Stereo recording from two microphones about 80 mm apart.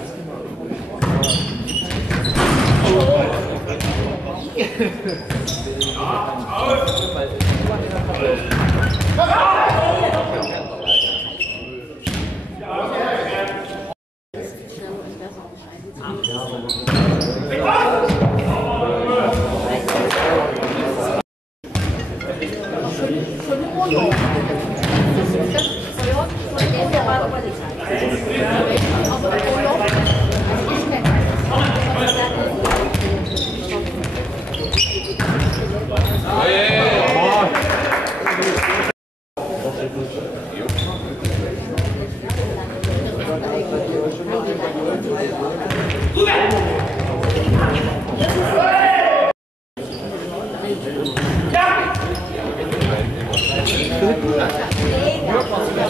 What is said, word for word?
Ja!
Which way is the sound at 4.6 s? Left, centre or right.
Centre.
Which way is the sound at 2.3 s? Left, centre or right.
Centre.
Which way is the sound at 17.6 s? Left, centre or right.
Centre.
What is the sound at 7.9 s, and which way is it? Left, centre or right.
Basketball bounce, centre.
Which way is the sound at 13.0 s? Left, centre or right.
Centre.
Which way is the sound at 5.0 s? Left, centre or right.
Centre.